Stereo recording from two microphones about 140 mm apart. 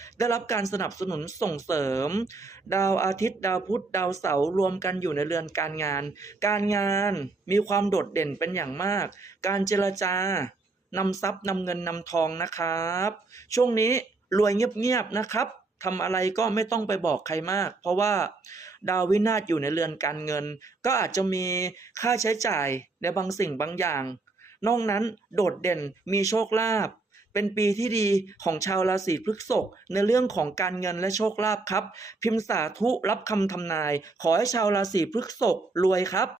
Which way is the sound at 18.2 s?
20° left (ahead or behind).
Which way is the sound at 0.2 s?
20° left (ahead or behind).